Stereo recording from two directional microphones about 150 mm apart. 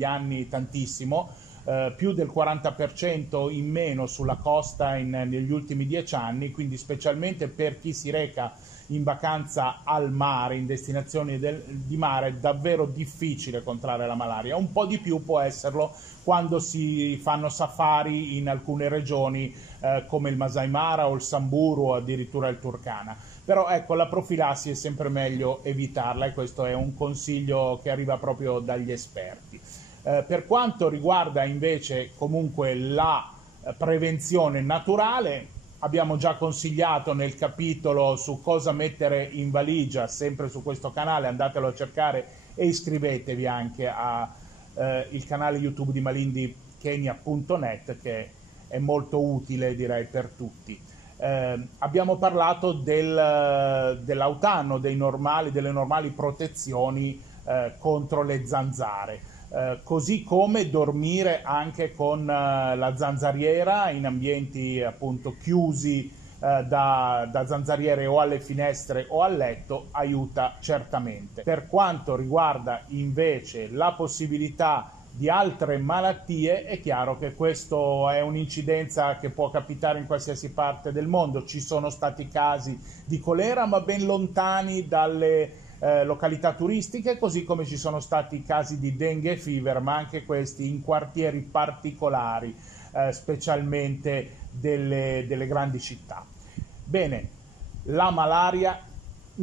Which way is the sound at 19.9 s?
25° right (ahead or behind).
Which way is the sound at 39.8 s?
20° right (ahead or behind).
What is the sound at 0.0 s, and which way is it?
A man's voice, 25° right (ahead or behind).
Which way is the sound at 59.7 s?
25° right (ahead or behind).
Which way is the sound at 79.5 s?
25° right (ahead or behind).